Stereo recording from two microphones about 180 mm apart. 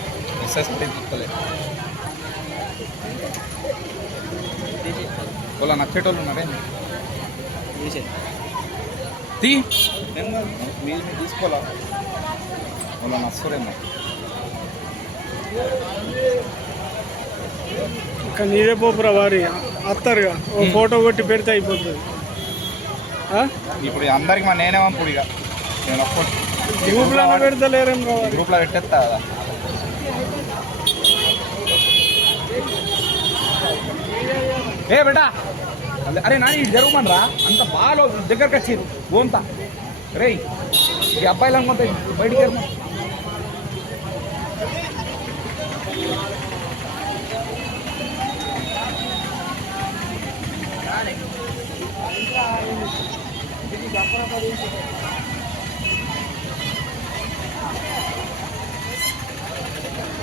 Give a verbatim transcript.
వాళ్ళ నచ్చేటోళ్ళు ఉన్నారే తీ మీరు తీసుకోవాలా వాళ్ళ నచ్చరేమో ఇంకా నీదే పోపురా వారి వస్తారుగా ఓ ఫోటో కొట్టి పెడితే అయిపోతుంది ఇప్పుడు అందరికి మా నేనే పంపుడు ఇక నేను గ్రూప్లో పెడతా లేరేమో గ్రూప్లో పెట్టేస్తా కదా ఏ బేటా అరే నాని ఇటు జరగమనరా అంత బాగా దగ్గరకు వచ్చారు ఓంతా రే ఈ అబ్బాయిలు అనుకుంటే బయటికి వెళ్తాం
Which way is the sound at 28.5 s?
65° left (ahead or behind).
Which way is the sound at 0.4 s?
75° left (ahead or behind).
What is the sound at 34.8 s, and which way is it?
Speech, 85° left.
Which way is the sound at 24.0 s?
75° left (ahead or behind).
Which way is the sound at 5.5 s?
65° left (ahead or behind).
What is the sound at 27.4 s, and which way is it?
Speech, 15° left (ahead or behind).